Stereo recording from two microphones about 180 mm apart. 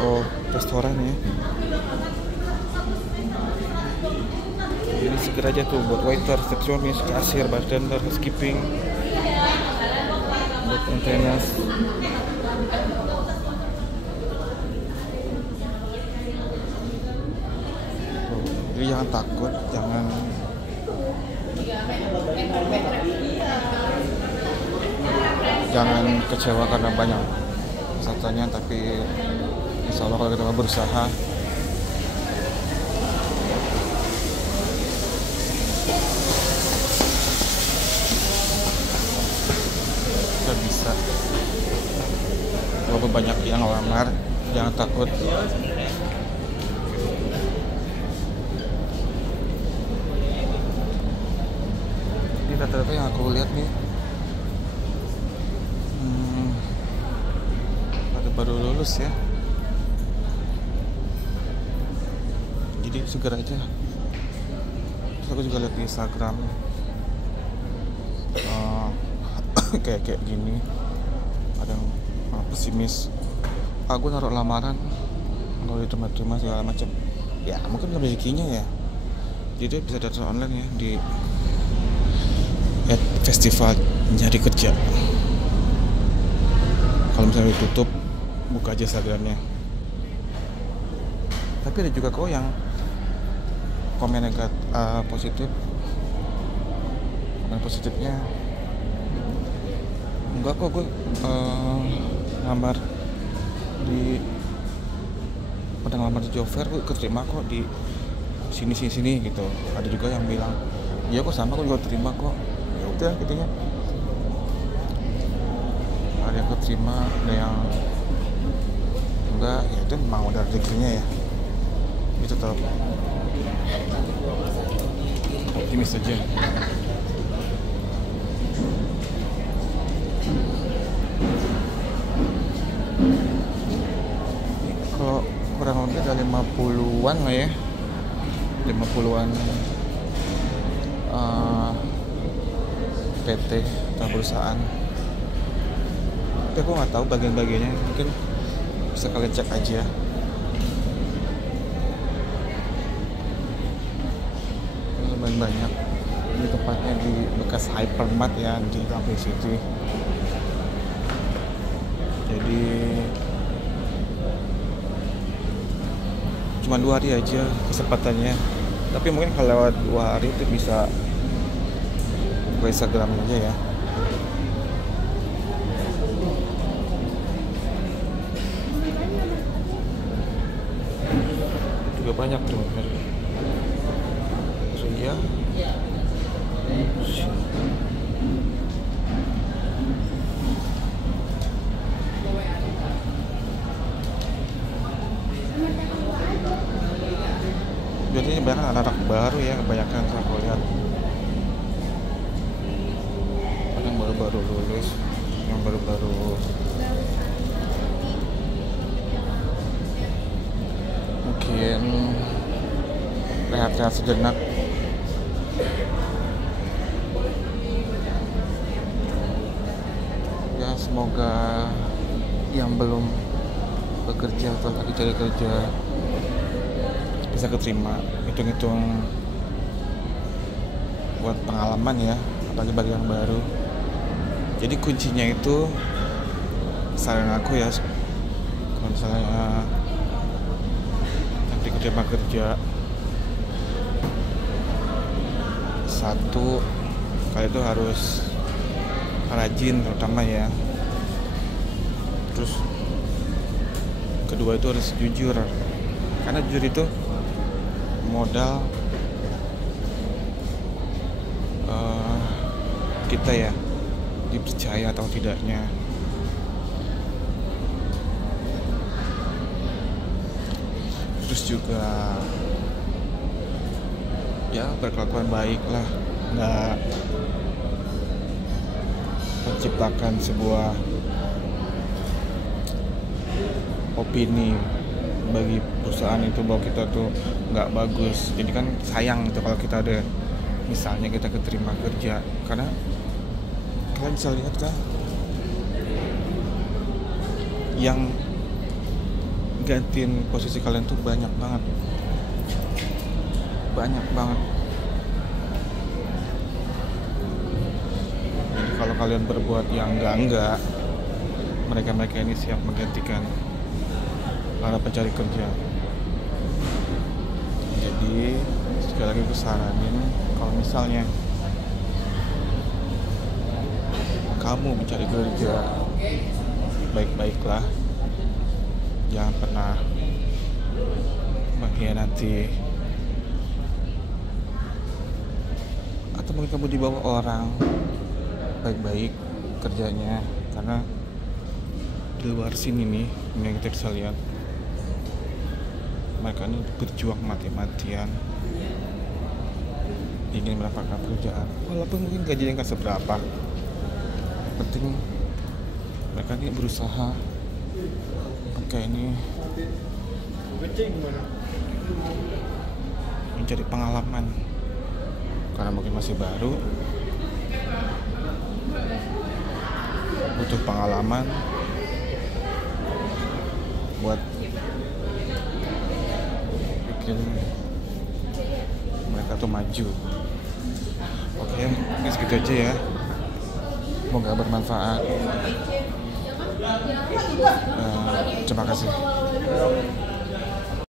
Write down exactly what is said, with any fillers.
Oh, restoran ya. Ini seger aja tuh buat waiter, resepsionis, kasir, bartender, housekeeping, buat maintenance. Oh, jadi jangan takut, jangan jangan kecewa karena banyak pesertanya, tapi insya Allah kalau kita berusaha kita bisa. Walaupun banyak yang ngelamar, jangan takut. Ini rata-rata yang aku lihat nih hmm, pada baru lulus ya. Jadi segera aja. Terus aku juga lihat di Instagram uh, kayak kayak gini, ada yang uh, pesimis, ah gue naruh lamaran kalau diterima-terima segala macam. Ya mungkin rezekinya ya. Jadi bisa daftar online ya di at festival nyari kerja. Kalau misalnya ditutup, buka aja Instagramnya. Tapi ada juga kok yang komen negatif, uh, positif. Komen positifnya, enggak kok gue uh, ngamar di pada ngamar di job fair, gue keterima kok di sini sini sini gitu. Ada juga yang bilang, iya kok sama, kok juga terima kok. Ya udah gitunya. Ada yang keterima, ada yang enggak. Ya itu memang udah rezekinya ya. Itu tetap optimis aja. Kalau kurang lebih ada lima puluhan lah ya, lima puluhan uh, P T atau perusahaan. Tapi aku nggak tahu bagian-bagiannya, mungkin bisa kalian cek aja. Lumayan banyak. Ini tempatnya di bekas Hypermart ya, di Tamrin City. Jadi cuma dua hari aja kesempatannya. Tapi mungkin kalau lewat dua hari itu bisa buka Instagram aja ya. Juga banyak tuh Ria, Biasanya banyak anak-anak baru ya, kebanyakan saya lihat yang baru-baru lulus, yang baru-baru mungkin rehat-rehat sejenak. Ya semoga yang belum bekerja atau lagi cari kerja bisa keterima. Hitung-hitung buat pengalaman ya, apalagi bagi yang baru. Jadi kuncinya itu saran aku ya, kalau misalnya nanti keterima kerja, satu kali itu harus rajin terutama ya. Terus kedua itu harus jujur, karena jujur itu modal uh, kita ya, dipercaya atau tidaknya. Terus juga ya berkelakuan baik lah, nggak menciptakan sebuah opini bagi perusahaan itu bahwa kita tuh nggak bagus. Jadi kan sayang gitu kalau kita ada misalnya kita keterima kerja, karena kalian bisa lihat kan yang gantiin posisi kalian tuh banyak banget banyak banget jadi kalau kalian berbuat yang enggak-enggak, mereka-mereka ini siap menggantikan para pencari kerja. Jadi sekali lagi gue saranin, kalau misalnya kamu mencari kerja, baik-baiklah, jangan pernah mengkhianati atau mungkin kamu di bawah orang. Baik-baik kerjanya, karena di luar sini nih yang kita bisa lihat, mereka ini berjuang mati-matian ingin mendapatkan pekerjaan, walaupun mungkin gajinya nggak seberapa. Penting mereka ini berusaha. Oke, ini mencari pengalaman karena mungkin masih baru, butuh pengalaman buat bikin mereka tuh maju. Oke, ini segitu aja ya, semoga bermanfaat. Uh, terima kasih.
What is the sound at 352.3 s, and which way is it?
Speech, 15° right (ahead or behind).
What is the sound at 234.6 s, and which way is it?
Speech, centre (ahead or behind).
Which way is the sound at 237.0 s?
5° left (ahead or behind).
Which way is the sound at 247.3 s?
5° right (ahead or behind).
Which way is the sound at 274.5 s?
Centre (ahead or behind).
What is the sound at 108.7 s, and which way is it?
A man's voice, 5° right (ahead or behind).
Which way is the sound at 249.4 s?
10° right (ahead or behind).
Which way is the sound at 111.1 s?
Centre (ahead or behind).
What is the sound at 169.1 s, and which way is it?
Speech, 10° right (ahead or behind).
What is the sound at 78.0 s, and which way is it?
Speech, 20° left (ahead or behind).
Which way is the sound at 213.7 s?
10° right (ahead or behind).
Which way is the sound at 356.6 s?
25° right (ahead or behind).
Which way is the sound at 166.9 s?
10° left (ahead or behind).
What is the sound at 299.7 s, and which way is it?
A man's voice, 5° right (ahead or behind).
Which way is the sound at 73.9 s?
5° left (ahead or behind).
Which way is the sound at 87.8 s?
20° left (ahead or behind).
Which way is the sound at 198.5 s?
5° left (ahead or behind).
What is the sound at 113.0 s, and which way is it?
A man's voice, 15° right (ahead or behind).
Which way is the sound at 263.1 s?
15° right (ahead or behind).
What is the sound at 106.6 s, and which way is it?
A man's voice, 5° right (ahead or behind).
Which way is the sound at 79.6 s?
25° left (ahead or behind).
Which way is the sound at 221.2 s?
10° right (ahead or behind).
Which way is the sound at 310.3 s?
10° left (ahead or behind).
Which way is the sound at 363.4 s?
10° right (ahead or behind).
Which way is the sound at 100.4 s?
10° right (ahead or behind).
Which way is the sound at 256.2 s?
10° right (ahead or behind).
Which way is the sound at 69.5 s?
5° left (ahead or behind).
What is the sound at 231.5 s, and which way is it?
Speech, 10° left (ahead or behind).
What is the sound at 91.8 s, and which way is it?
Speech, 5° right (ahead or behind).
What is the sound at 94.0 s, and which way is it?
A man's voice, 5° left (ahead or behind).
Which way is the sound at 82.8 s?
25° left (ahead or behind).